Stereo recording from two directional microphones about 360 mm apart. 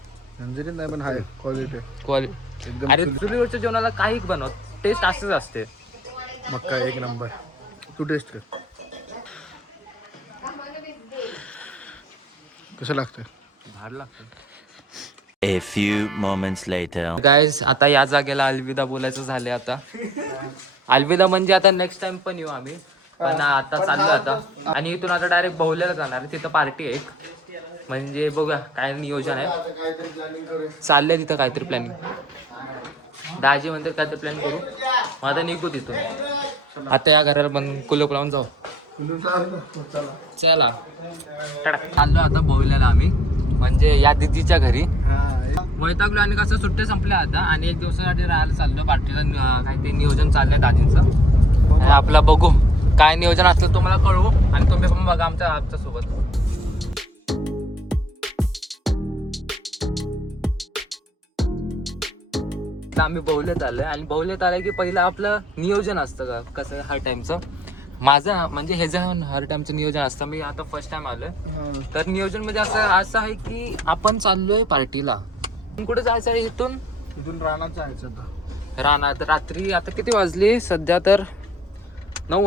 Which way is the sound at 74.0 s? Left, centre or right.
Centre.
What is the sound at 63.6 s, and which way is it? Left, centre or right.
A man's voice, centre.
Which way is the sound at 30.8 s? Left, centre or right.
Centre.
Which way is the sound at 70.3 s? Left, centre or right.
Centre.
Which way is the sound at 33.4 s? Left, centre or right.
Centre.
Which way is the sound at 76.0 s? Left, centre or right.
Centre.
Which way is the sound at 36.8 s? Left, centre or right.
Centre.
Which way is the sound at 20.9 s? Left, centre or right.
Centre.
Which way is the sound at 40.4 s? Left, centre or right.
Centre.